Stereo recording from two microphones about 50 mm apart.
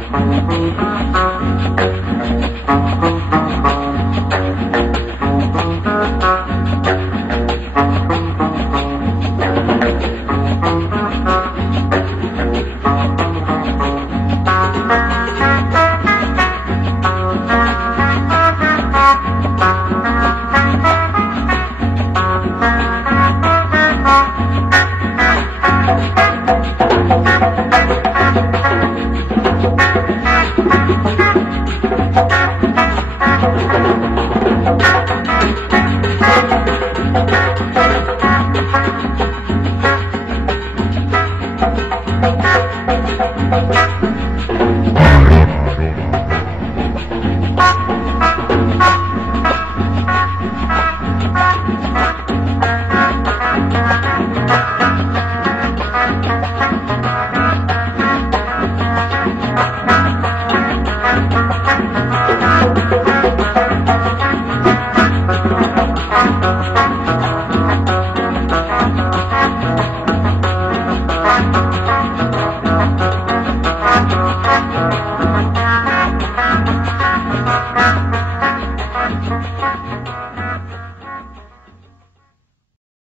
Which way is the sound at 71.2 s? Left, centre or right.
Right.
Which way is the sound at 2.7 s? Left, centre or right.
Right.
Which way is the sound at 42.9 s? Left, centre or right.
Right.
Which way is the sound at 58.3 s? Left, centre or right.
Right.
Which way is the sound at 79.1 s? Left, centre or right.
Right.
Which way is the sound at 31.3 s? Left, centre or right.
Right.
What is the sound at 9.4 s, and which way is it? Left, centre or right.
Music, right.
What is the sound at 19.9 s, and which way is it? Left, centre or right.
Music, right.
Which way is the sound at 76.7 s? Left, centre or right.
Left.